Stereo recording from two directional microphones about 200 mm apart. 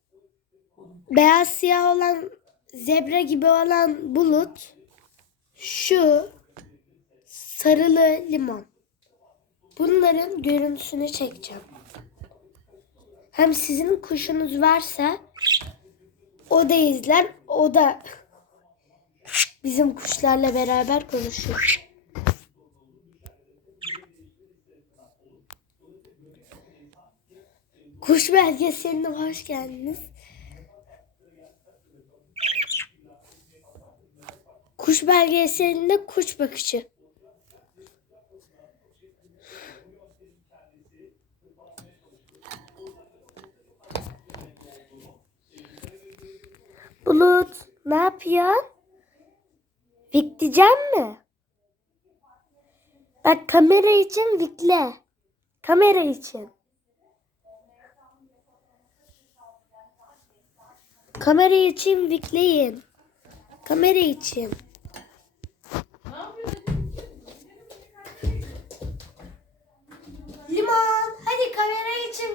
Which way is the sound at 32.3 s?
30° right (ahead or behind).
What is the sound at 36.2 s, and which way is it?
Speech, 45° left (ahead or behind).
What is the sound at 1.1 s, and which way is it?
A child's voice, 45° left (ahead or behind).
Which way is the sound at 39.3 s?
45° left (ahead or behind).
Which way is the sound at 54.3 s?
15° right (ahead or behind).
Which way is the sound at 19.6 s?
45° left (ahead or behind).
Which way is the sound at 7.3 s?
45° left (ahead or behind).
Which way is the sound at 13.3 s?
50° left (ahead or behind).